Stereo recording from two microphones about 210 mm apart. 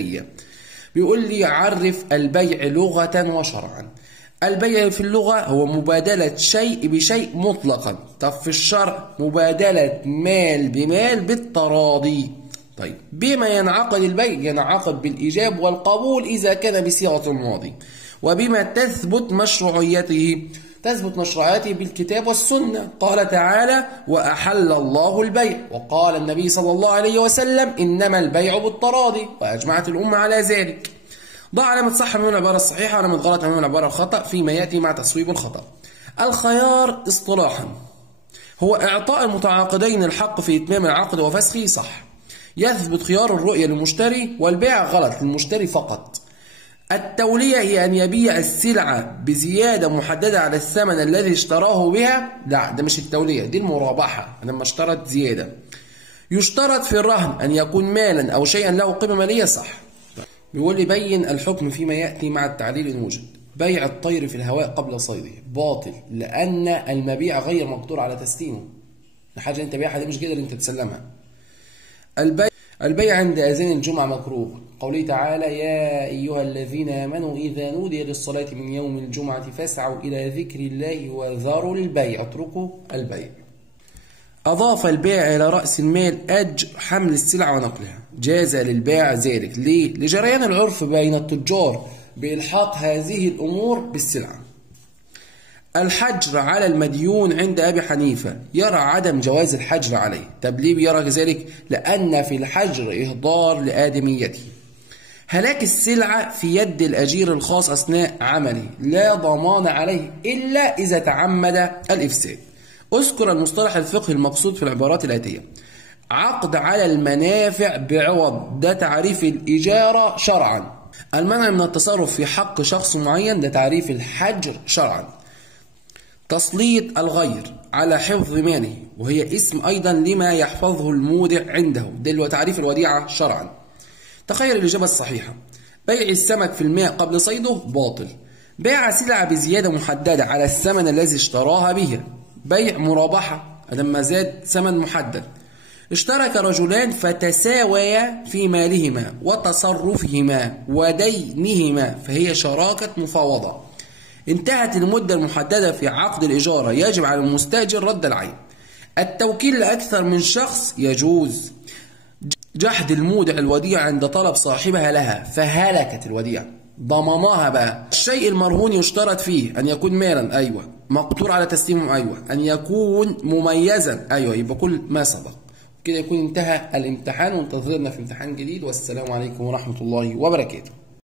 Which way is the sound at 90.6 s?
55° right (ahead or behind).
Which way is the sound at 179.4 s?
35° right (ahead or behind).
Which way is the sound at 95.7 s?
60° right (ahead or behind).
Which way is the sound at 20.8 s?
50° right (ahead or behind).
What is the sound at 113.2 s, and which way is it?
A man's voice, 60° right (ahead or behind).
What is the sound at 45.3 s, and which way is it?
Speech, 55° right (ahead or behind).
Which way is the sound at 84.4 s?
60° right (ahead or behind).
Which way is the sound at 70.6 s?
50° right (ahead or behind).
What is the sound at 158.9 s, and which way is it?
A man's voice, 60° right (ahead or behind).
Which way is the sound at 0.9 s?
60° right (ahead or behind).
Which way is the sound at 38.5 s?
65° right (ahead or behind).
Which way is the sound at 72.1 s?
60° right (ahead or behind).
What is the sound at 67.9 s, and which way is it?
Speech, 45° right (ahead or behind).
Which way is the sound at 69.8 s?
35° right (ahead or behind).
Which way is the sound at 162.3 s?
65° right (ahead or behind).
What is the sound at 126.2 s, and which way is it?
A man's voice, 60° right (ahead or behind).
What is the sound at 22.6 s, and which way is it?
A man's voice, 55° right (ahead or behind).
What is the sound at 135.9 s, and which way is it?
Speech, 55° right (ahead or behind).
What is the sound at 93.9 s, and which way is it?
Speech, 60° right (ahead or behind).